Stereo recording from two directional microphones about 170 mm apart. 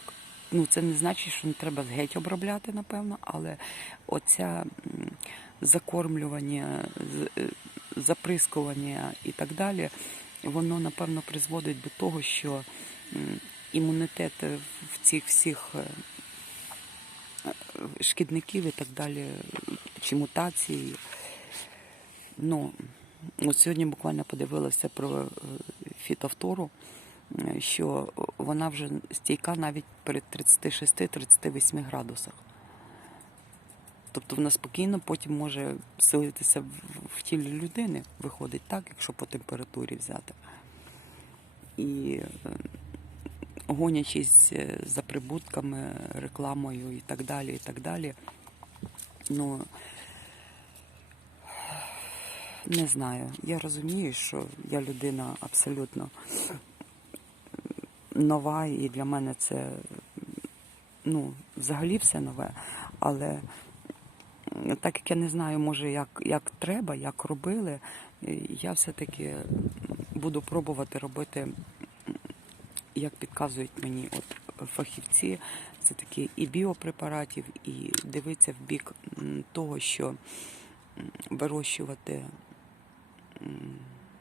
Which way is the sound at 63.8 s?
20° left (ahead or behind).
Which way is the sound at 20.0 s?
15° left (ahead or behind).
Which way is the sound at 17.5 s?
15° left (ahead or behind).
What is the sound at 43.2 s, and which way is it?
Speech, centre (ahead or behind).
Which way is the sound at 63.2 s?
20° left (ahead or behind).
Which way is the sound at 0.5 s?
10° left (ahead or behind).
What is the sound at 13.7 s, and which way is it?
Speech, 10° left (ahead or behind).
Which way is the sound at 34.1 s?
10° left (ahead or behind).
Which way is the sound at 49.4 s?
20° left (ahead or behind).